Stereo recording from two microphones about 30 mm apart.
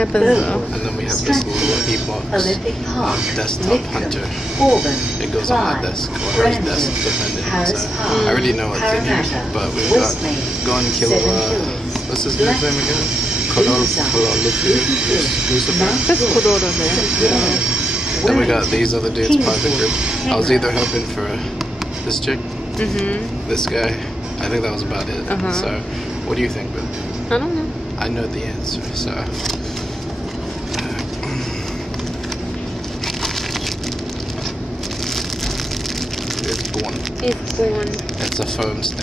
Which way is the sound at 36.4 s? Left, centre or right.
Centre.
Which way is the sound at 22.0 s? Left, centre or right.
Centre.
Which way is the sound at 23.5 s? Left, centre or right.
Centre.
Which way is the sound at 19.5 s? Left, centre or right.
Right.